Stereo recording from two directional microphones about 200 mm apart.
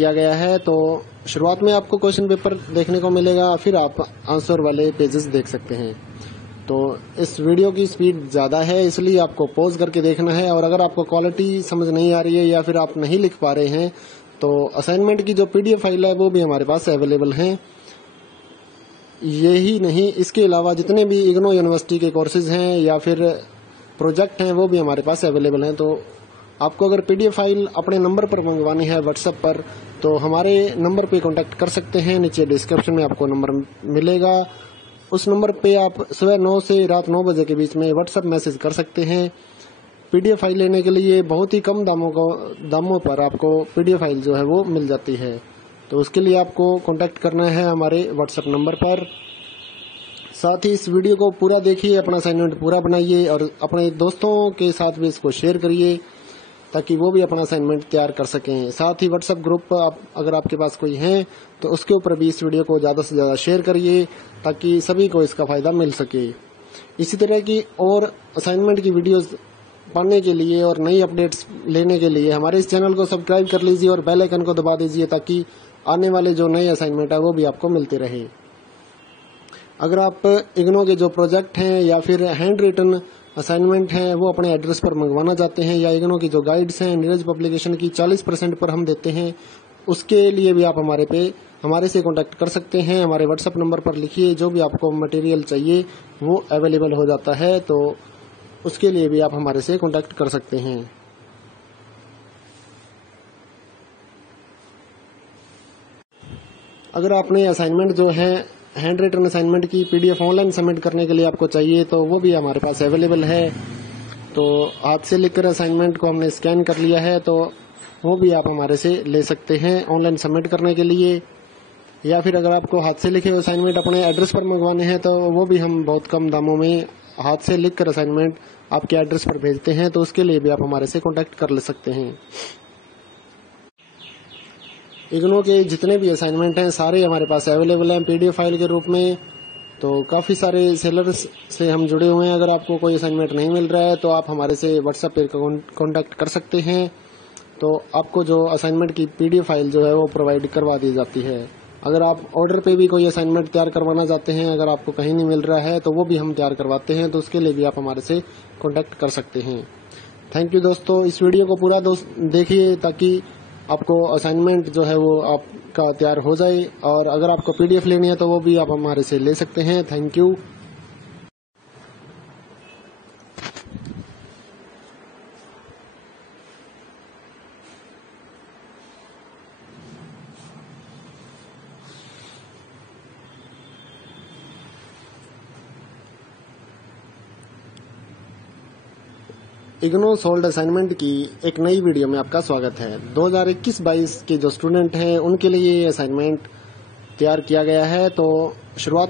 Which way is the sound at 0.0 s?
40° left (ahead or behind).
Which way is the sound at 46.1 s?
40° left (ahead or behind).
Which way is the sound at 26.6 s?
30° left (ahead or behind).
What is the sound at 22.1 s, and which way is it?
Speech, 35° left (ahead or behind).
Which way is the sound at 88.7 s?
35° left (ahead or behind).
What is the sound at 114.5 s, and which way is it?
A man's voice, 45° left (ahead or behind).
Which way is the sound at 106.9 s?
35° left (ahead or behind).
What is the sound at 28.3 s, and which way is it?
Speech, 45° left (ahead or behind).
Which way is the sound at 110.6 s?
40° left (ahead or behind).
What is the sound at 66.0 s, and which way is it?
Speech, 50° left (ahead or behind).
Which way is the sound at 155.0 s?
35° left (ahead or behind).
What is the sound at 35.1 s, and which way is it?
Speech, 30° left (ahead or behind).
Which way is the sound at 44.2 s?
35° left (ahead or behind).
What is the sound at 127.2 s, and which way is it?
A man's voice, 45° left (ahead or behind).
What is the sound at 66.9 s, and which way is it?
Speech, 35° left (ahead or behind).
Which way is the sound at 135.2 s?
35° left (ahead or behind).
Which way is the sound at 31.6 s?
40° left (ahead or behind).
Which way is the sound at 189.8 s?
25° left (ahead or behind).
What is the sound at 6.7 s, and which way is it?
Speech, 35° left (ahead or behind).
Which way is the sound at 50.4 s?
35° left (ahead or behind).